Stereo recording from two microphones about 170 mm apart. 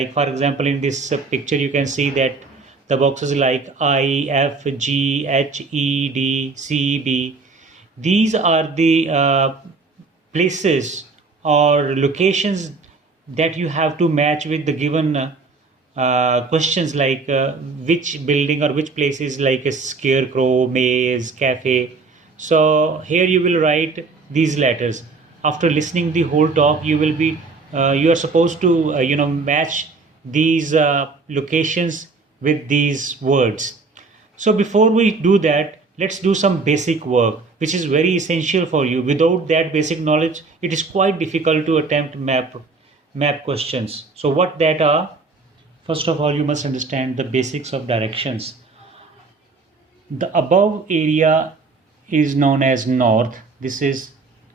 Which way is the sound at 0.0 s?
40° right (ahead or behind).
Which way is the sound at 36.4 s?
45° right (ahead or behind).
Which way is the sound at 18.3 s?
45° right (ahead or behind).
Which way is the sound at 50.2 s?
50° right (ahead or behind).